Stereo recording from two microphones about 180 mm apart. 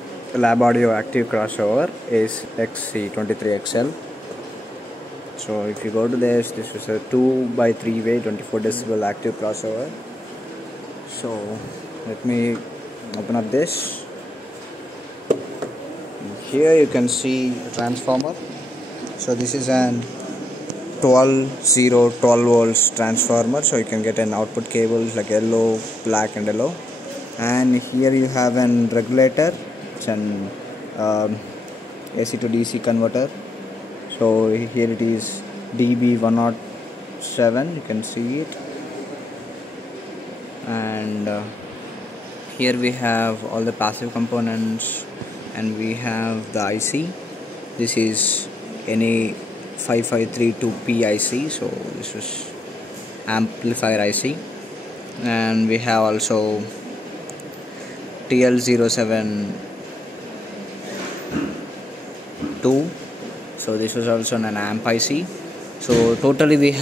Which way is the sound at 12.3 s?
15° left (ahead or behind).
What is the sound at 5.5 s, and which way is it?
Speech, 5° left (ahead or behind).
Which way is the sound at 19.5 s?
5° left (ahead or behind).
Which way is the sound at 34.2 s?
10° left (ahead or behind).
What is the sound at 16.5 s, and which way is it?
Speech, 10° left (ahead or behind).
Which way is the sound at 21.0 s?
20° left (ahead or behind).